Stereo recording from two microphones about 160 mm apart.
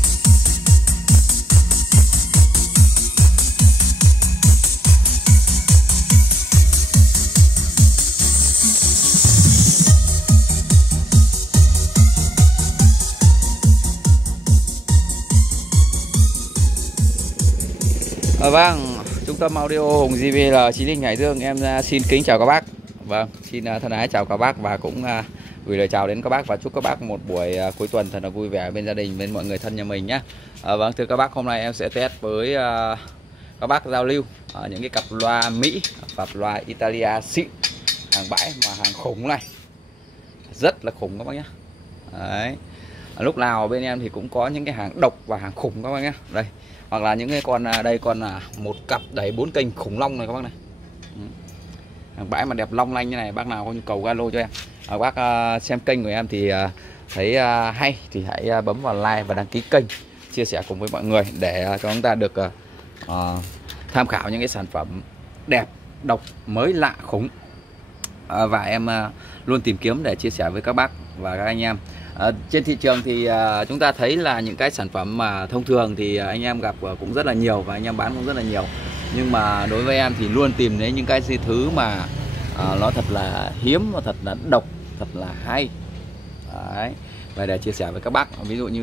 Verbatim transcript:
À, vâng, trung tâm audio Hùng gi bê lờ Chí Linh Hải Dương, em xin kính chào các bác. Vâng, xin thân ái chào các bác và cũng gửi lời chào đến các bác và chúc các bác một buổi cuối tuần thật là vui vẻ bên gia đình, bên mọi người thân nhà mình nhé. À, vâng, thưa các bác, hôm nay em sẽ test với uh, các bác giao lưu uh, những cái cặp loa Mỹ, cặp loa Italia xịn, hàng bãi mà hàng khủng này, rất là khủng các bác nhé. Đấy. À, lúc nào bên em thì cũng có những cái hàng độc và hàng khủng các bác nhé. Đây, hoặc là những cái con đây còn là một cặp đẩy bốn kênh khủng long này các bác này, hàng bãi mà đẹp long lanh như này. Bác nào có nhu cầu alo cho em. À, bác uh, xem kênh của em thì uh, thấy uh, hay thì hãy uh, bấm vào like và đăng ký kênh, chia sẻ cùng với mọi người để uh, cho chúng ta được uh, uh, tham khảo những cái sản phẩm đẹp, độc, mới lạ, khủng. Uh, và em uh, luôn tìm kiếm để chia sẻ với các bác và các anh em. À, trên thị trường thì à, chúng ta thấy là những cái sản phẩm mà thông thường thì à, anh em gặp cũng rất là nhiều và anh em bán cũng rất là nhiều, nhưng mà đối với em thì luôn tìm đến những cái thứ mà à, nó thật là hiếm, nó thật là độc, thật là hay. Đấy, và để chia sẻ với các bác, ví dụ như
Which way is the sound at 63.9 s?
10° right (ahead or behind).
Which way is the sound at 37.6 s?
60° right (ahead or behind).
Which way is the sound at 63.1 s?
35° left (ahead or behind).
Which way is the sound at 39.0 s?
Centre (ahead or behind).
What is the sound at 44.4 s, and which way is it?
Speech, centre (ahead or behind).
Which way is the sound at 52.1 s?
Centre (ahead or behind).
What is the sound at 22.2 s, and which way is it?
Speech, 10° right (ahead or behind).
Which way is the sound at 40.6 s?
5° left (ahead or behind).